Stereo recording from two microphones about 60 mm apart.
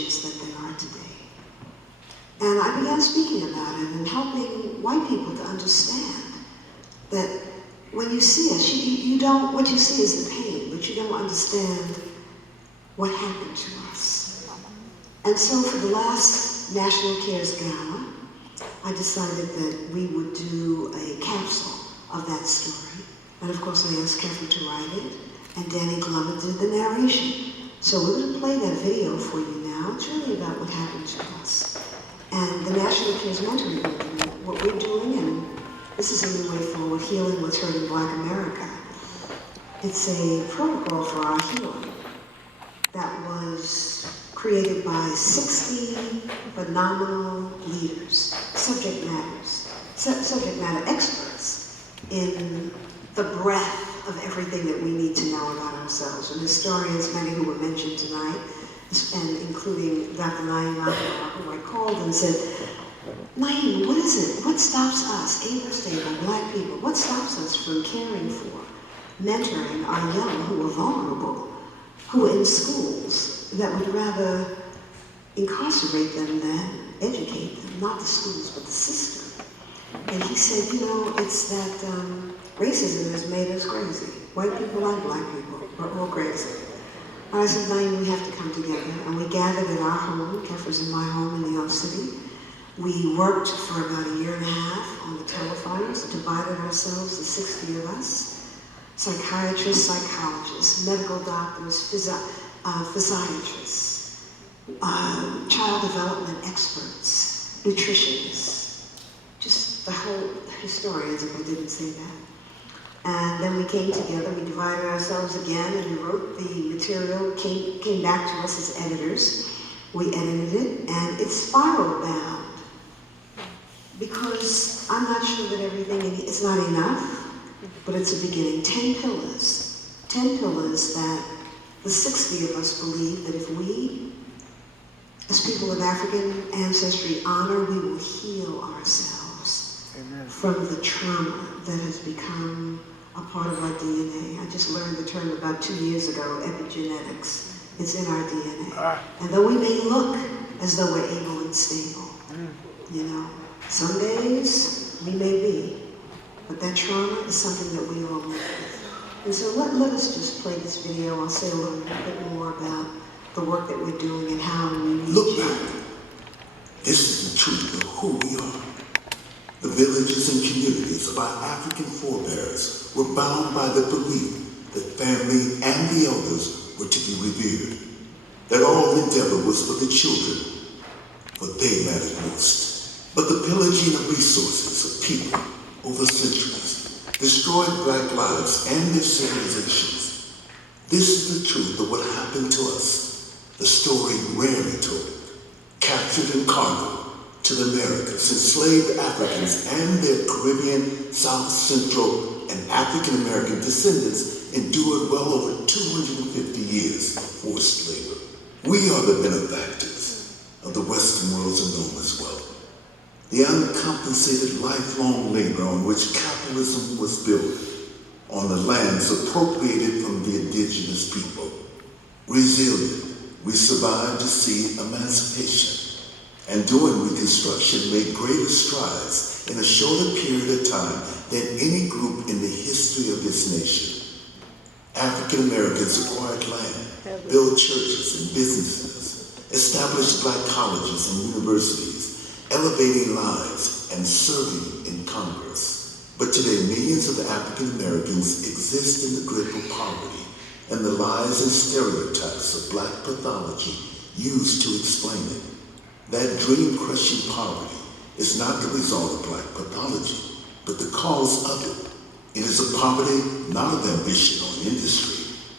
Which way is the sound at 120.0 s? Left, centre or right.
Left.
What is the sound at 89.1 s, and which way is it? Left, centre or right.
A woman's voice, left.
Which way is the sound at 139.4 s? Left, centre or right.
Left.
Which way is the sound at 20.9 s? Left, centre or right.
Left.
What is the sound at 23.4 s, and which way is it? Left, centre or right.
Speech, left.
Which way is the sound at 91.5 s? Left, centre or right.
Left.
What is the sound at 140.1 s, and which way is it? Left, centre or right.
A woman's voice, left.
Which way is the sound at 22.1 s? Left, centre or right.
Left.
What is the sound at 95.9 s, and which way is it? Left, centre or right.
A woman's voice, left.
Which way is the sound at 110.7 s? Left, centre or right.
Left.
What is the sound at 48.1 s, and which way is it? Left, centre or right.
A woman's voice, left.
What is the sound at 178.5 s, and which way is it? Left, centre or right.
A man's voice, left.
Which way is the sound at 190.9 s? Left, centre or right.
Left.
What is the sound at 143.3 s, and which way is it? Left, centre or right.
A woman's voice, left.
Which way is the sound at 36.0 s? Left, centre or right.
Left.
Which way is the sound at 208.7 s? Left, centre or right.
Left.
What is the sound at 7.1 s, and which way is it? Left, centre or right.
A man's voice, left.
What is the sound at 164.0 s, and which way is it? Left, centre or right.
A man's voice, left.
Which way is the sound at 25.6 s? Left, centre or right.
Left.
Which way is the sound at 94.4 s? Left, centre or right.
Left.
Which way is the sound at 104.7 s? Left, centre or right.
Left.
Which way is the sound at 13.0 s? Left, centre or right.
Left.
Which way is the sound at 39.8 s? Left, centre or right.
Left.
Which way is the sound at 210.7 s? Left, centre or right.
Left.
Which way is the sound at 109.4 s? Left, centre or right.
Left.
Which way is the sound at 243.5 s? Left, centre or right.
Left.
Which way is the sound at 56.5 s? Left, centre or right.
Left.